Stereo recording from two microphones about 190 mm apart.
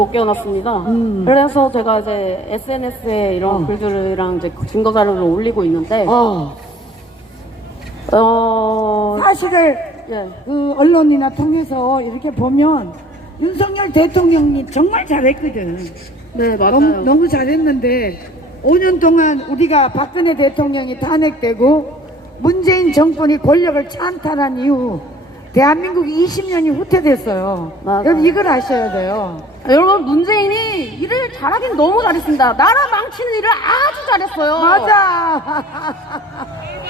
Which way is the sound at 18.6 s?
50° left (ahead or behind).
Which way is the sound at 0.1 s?
30° left (ahead or behind).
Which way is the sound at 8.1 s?
25° left (ahead or behind).